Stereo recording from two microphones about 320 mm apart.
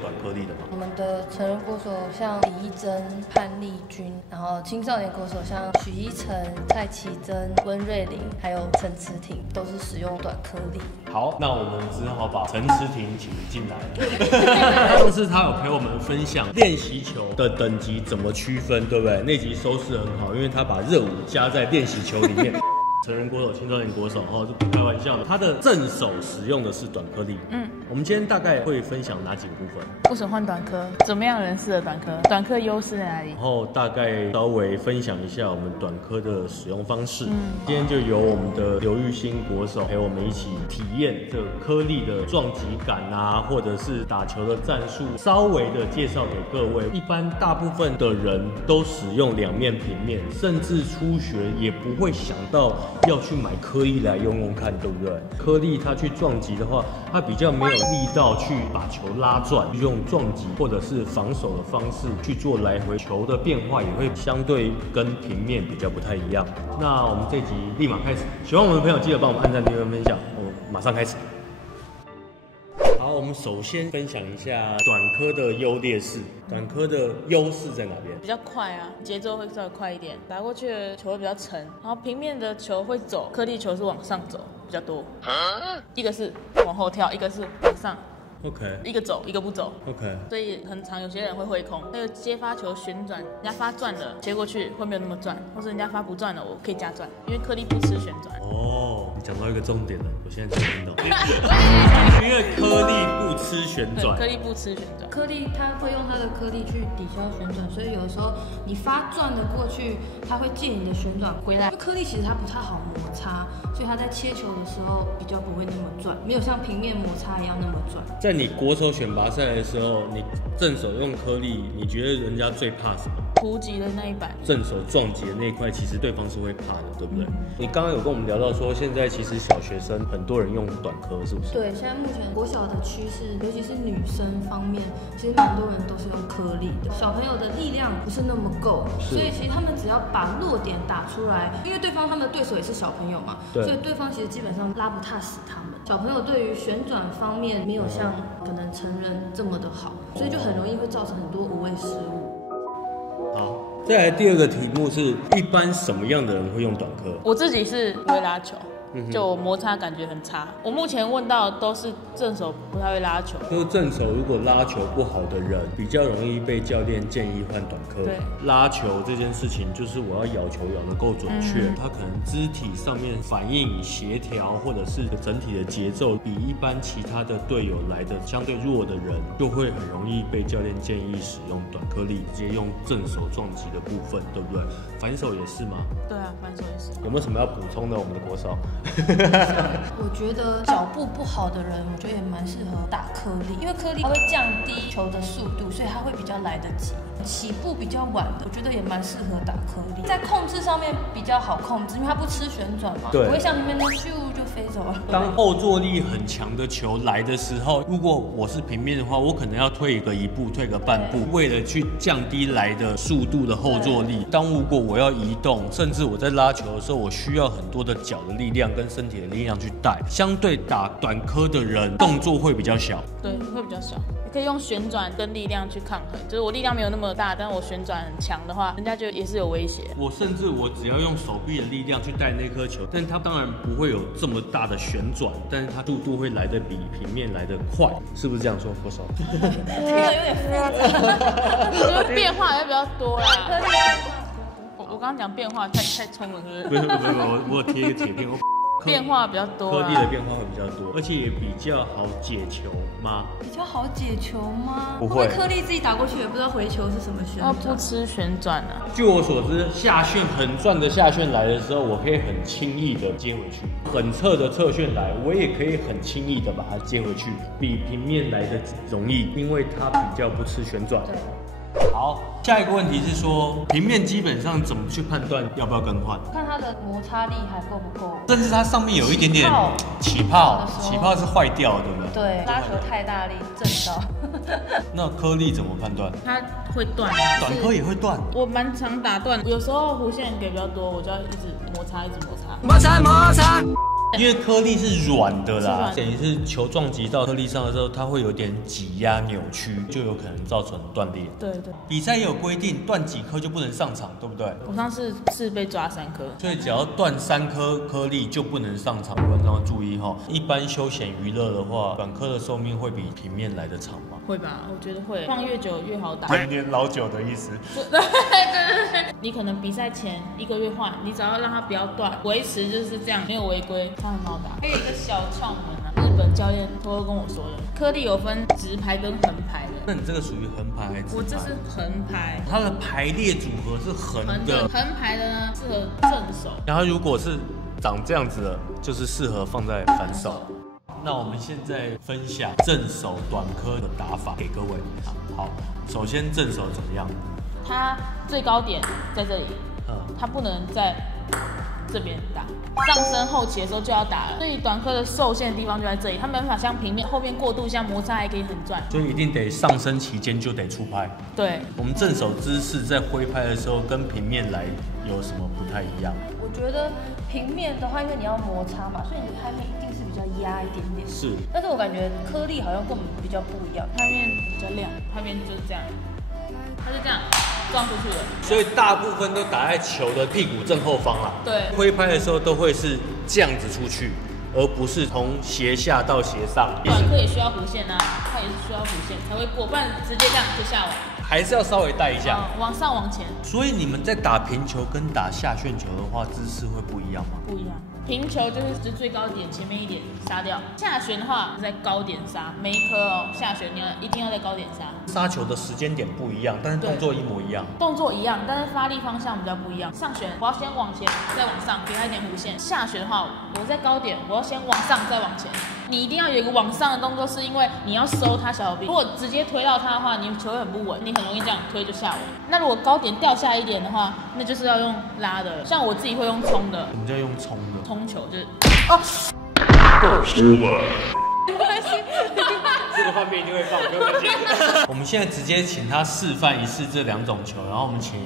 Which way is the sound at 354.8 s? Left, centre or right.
Centre.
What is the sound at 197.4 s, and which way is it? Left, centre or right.
A woman's voice, right.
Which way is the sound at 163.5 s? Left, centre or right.
Right.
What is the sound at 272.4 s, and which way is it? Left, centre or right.
A man's voice, centre.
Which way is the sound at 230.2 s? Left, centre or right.
Right.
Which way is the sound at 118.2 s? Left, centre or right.
Right.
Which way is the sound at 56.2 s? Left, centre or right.
Right.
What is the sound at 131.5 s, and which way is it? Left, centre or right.
Speech, right.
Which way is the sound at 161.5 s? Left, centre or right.
Left.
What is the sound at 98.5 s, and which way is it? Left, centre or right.
A woman's voice, right.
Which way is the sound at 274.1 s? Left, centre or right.
Right.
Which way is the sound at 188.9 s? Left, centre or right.
Centre.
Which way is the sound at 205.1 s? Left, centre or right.
Centre.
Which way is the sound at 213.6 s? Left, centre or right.
Centre.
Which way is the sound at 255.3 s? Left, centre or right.
Right.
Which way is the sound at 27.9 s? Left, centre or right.
Right.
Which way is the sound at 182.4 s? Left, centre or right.
Right.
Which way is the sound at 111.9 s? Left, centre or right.
Right.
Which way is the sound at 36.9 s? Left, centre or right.
Right.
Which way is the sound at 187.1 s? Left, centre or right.
Right.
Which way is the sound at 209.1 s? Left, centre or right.
Right.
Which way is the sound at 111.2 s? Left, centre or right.
Right.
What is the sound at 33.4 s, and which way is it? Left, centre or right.
Speech, right.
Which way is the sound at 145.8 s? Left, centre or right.
Right.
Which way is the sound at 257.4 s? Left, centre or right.
Left.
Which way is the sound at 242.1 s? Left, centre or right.
Centre.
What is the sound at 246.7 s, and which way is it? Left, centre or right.
A man's voice, right.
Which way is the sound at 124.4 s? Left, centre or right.
Right.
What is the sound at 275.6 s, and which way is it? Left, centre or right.
A man's voice, right.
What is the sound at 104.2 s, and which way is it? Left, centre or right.
A woman's voice, left.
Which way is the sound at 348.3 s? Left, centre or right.
Centre.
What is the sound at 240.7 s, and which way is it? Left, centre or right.
Speech, centre.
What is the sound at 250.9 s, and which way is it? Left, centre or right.
A man's voice, right.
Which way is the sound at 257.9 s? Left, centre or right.
Centre.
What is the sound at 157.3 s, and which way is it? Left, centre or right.
A woman's voice, centre.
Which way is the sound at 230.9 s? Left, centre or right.
Right.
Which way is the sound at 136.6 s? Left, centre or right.
Right.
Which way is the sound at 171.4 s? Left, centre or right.
Right.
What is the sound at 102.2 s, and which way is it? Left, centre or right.
A woman's voice, right.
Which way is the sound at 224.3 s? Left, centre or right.
Centre.